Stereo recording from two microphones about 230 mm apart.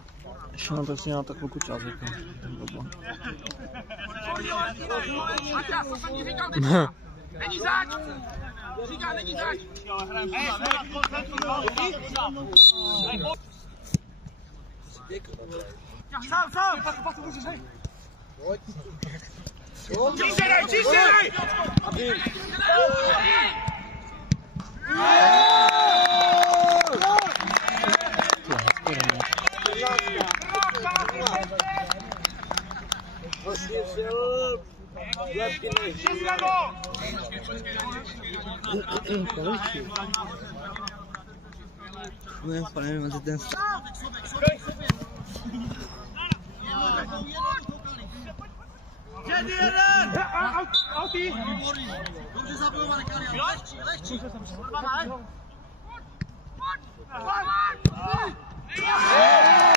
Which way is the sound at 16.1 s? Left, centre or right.
Centre.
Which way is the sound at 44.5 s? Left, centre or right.
Left.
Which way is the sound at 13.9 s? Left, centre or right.
Centre.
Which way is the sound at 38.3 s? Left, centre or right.
Left.